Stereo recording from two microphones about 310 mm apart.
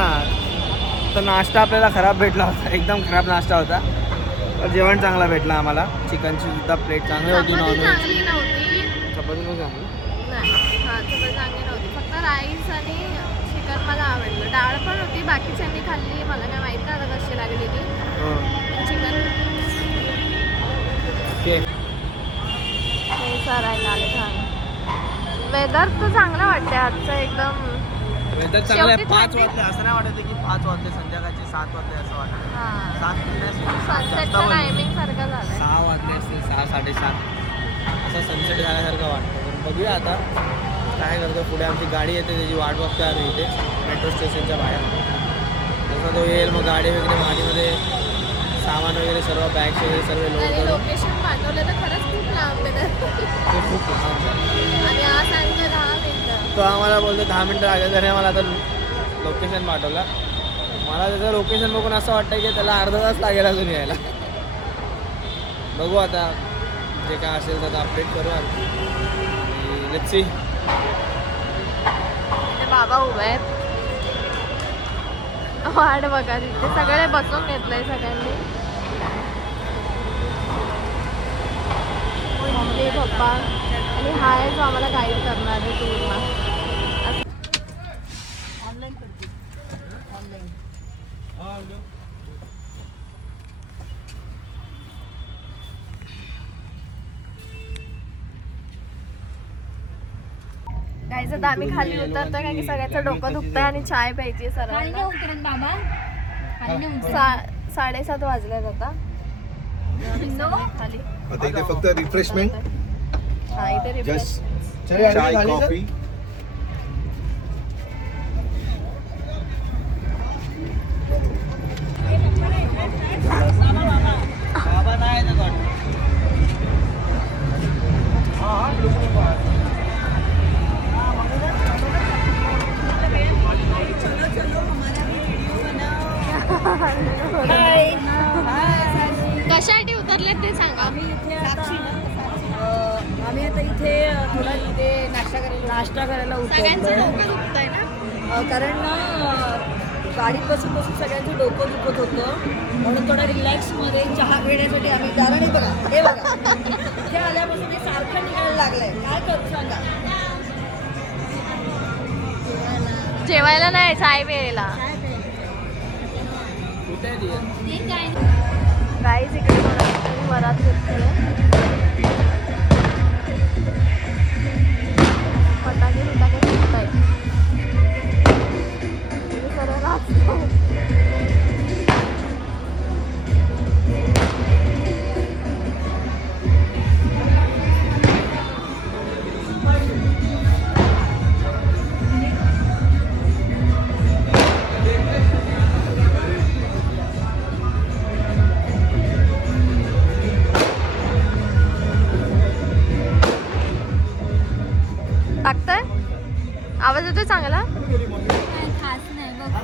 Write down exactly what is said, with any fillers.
तर नाश्ता आपल्याला खराब भेटला होता, एकदम खराब नाश्ता होता. जेवण चांगला भेटला आम्हाला. चिकनची सुद्धा प्लेट चांगली होती. नॉनव्हेज चपाती नव्हती चांगली. फक्त राईस आणि चिकन मला आवडलं. डाळ पण होती, बाकीच्यांनी खाल्ली, मला काय माहित नाही आता कशी लागली ती. चिकन वेदर तर चांगलं वाटते आजचं. एकदम वेदर चांगलं आहे. पाच वाजले असं नाही वाटत की पाच वाजले संध्याकाळचे सात वाजले असं वाटतं. सात सनसेटचं टायमिंग सारखं झालं. सहा वाजले असतील, सहा साडेसात असं सनसेट झाल्यासारखं वाटतं. बघूया आता काय करतो पुढे. आमची गाडी येते त्याची वाट बघतो आम्ही इथे मेट्रो स्टेशनच्या बाहेर. तसं तो येईल मग गाडी वगैरे गाडीमध्ये सामान वगैरे सर्व बॅग्स वगैरे सर्व लोड. लोकेशन पाठवलं तर खरंच खूप लांब आहे. खूप आणि आज सांगतो दहा मिनिटं. तो आम्हाला बोलतो दहा मिनटं लागेल. तरी आम्हाला आता लोकेशन पाठवला. मला त्याचं लोकेशन बघून असं वाटतं की त्याला अर्धा तास लागेल अजून यायला. बघू आता जे काय असेल तर अपडेट करू. आणि लेट्स सी. बाबा उभे आहेत वाट बघा तिथे. सगळे बसून घेतलंय सगळ्यांनी. मम्मी पप्पा आणि हा आहे जो आम्हाला गाईड करणार आहे टूरला. गाईचं तर आम्ही खाली उतरतोय कारण की सगळ्याचं डोकं दुखतंय आणि चाय प्यायची सर्वांना. साडेसात वाजल्यात आता. खाली फक्त रिफ्रेशमेंट. हा इथे रिफ्रेशमेंट चाय कॉफी. कशासाठी उतरलेत ते सांगा. आम्ही इथे आता आम्ही आता इथे थोडा इथे नाश्ता करायला नाश्ता करायला उतरलोय ना. कारण ना गाडीत बसून बसून सगळ्यांचं डोकं दुखत होतं म्हणून थोडं रिलॅक्समध्ये चहा घेण्यासाठी आम्ही. कारण बघा हे बघा इथे आल्यापासून हे सारखं निघायला लागलंय. काय करू सांगा. जेवायला नाही चाय प्यायला. गाईज इकडे वरात घेतली. फटाके फटाके फुटत आहेत. सर्व नाचतो. टाकताय आवाज येतोय चांगला.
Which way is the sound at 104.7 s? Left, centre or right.
Left.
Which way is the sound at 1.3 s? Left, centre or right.
Centre.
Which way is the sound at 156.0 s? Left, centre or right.
Centre.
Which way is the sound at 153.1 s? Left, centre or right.
Centre.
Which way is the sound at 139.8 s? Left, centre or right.
Centre.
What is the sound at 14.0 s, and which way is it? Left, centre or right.
Speech, centre.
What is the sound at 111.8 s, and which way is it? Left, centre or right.
Speech, right.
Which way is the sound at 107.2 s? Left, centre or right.
Centre.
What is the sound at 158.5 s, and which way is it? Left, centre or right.
A woman's voice, centre.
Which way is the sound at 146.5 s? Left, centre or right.
Right.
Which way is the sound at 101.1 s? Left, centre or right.
Centre.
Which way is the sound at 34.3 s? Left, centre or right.
Centre.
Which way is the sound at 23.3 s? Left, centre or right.
Centre.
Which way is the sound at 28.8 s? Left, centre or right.
Left.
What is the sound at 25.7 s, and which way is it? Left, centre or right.
Speech, centre.